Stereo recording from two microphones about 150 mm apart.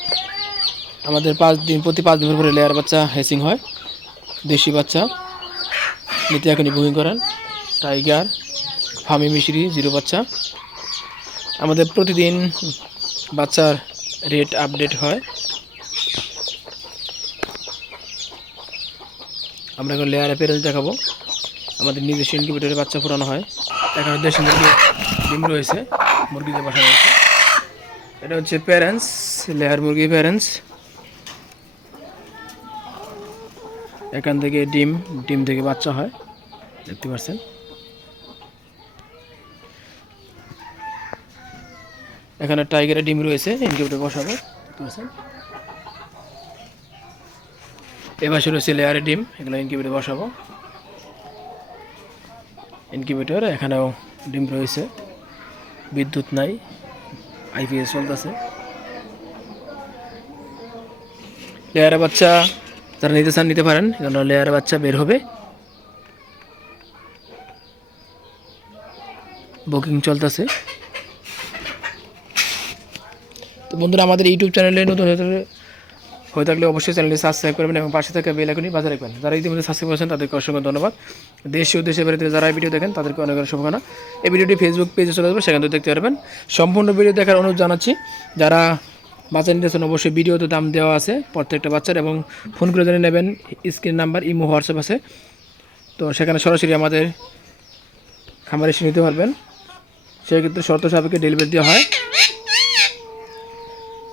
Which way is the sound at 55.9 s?
Centre (ahead or behind).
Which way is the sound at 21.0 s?
65° right (ahead or behind).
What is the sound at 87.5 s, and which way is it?
Speech, 25° right (ahead or behind).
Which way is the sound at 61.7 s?
10° right (ahead or behind).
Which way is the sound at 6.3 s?
35° right (ahead or behind).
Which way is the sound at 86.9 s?
5° right (ahead or behind).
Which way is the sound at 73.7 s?
75° right (ahead or behind).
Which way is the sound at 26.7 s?
40° right (ahead or behind).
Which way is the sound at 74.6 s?
Centre (ahead or behind).